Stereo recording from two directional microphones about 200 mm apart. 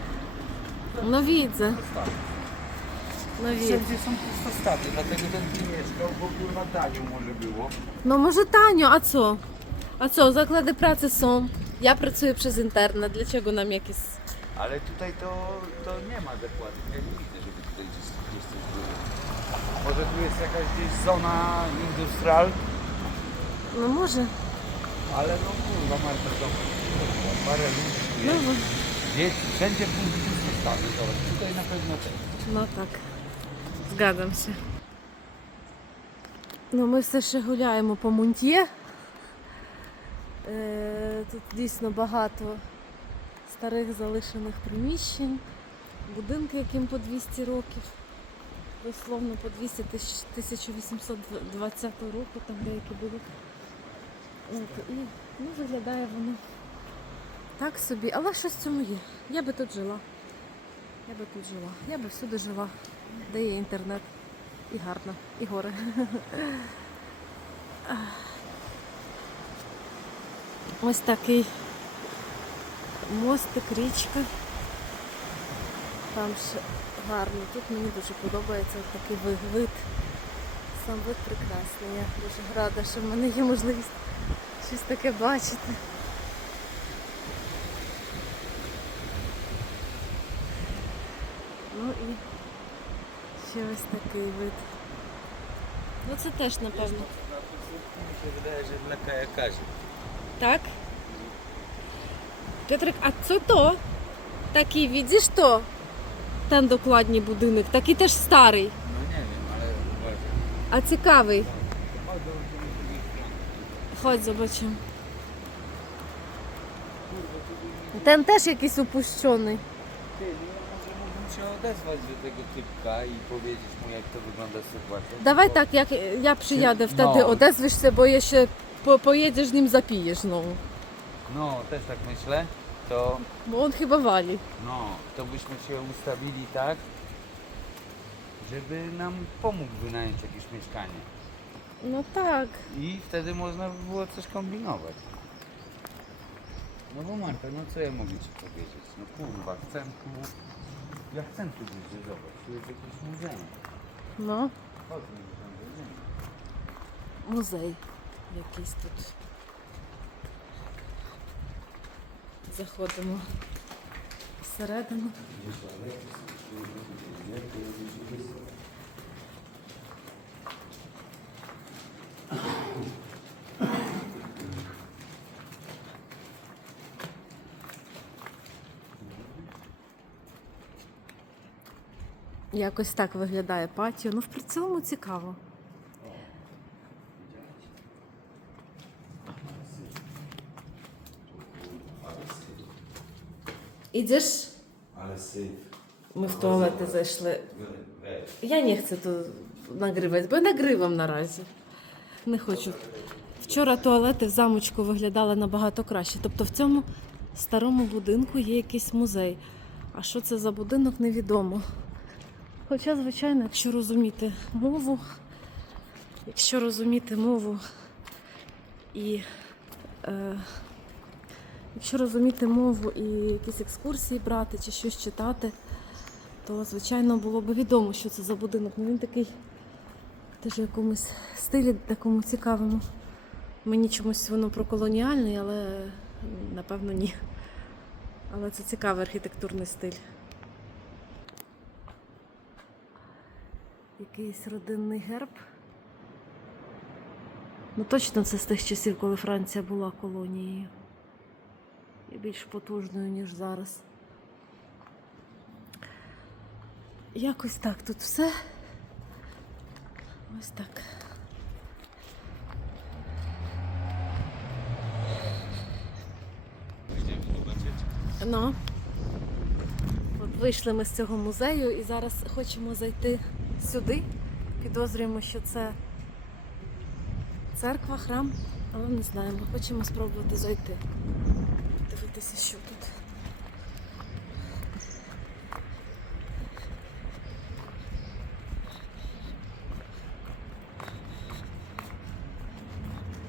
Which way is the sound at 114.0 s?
35° left (ahead or behind).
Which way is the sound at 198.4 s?
30° left (ahead or behind).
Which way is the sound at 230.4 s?
25° left (ahead or behind).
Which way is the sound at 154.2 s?
15° left (ahead or behind).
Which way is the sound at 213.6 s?
35° left (ahead or behind).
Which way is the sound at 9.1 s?
30° left (ahead or behind).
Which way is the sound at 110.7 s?
20° left (ahead or behind).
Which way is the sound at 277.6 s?
15° left (ahead or behind).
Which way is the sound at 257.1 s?
35° left (ahead or behind).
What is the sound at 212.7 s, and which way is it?
Speech, 10° left (ahead or behind).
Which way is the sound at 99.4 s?
55° right (ahead or behind).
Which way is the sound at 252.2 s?
Centre (ahead or behind).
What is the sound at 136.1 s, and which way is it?
Speech, 15° left (ahead or behind).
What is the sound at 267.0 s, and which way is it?
Vehicle, centre (ahead or behind).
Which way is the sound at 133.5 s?
20° left (ahead or behind).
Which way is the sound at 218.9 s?
5° left (ahead or behind).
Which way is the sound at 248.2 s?
5° left (ahead or behind).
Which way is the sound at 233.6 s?
10° left (ahead or behind).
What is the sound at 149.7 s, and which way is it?
Speech, 5° right (ahead or behind).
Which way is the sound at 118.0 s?
10° left (ahead or behind).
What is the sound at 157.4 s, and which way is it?
Speech, 25° left (ahead or behind).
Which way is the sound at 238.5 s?
10° left (ahead or behind).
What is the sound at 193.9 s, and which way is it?
Speech, 25° left (ahead or behind).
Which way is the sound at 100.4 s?
35° left (ahead or behind).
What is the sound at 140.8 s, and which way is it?
Speech, 5° right (ahead or behind).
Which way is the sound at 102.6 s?
35° left (ahead or behind).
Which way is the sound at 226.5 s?
30° left (ahead or behind).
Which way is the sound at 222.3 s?
15° left (ahead or behind).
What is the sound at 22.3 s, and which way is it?
A woman's voice, 5° left (ahead or behind).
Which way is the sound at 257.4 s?
10° left (ahead or behind).